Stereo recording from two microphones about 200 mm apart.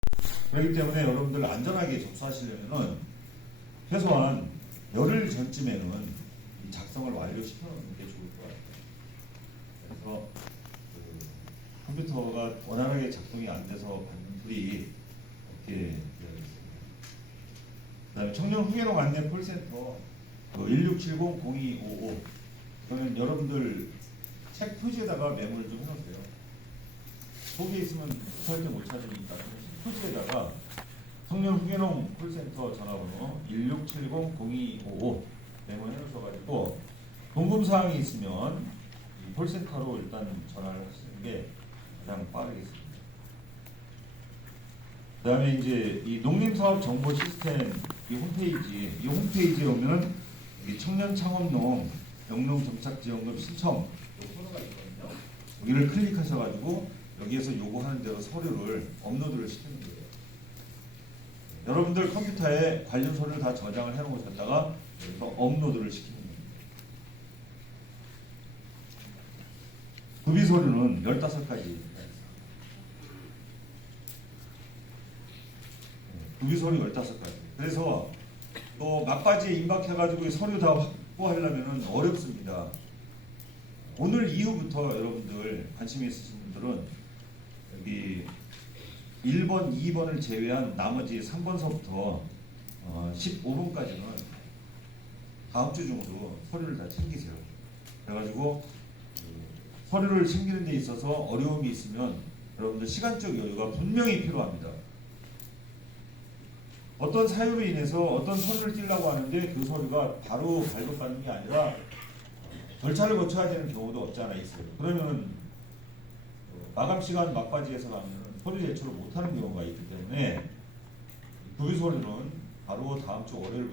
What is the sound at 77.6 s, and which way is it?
A man's voice, 50° right (ahead or behind).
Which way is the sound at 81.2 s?
50° right (ahead or behind).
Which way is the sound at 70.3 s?
50° right (ahead or behind).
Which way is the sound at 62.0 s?
50° right (ahead or behind).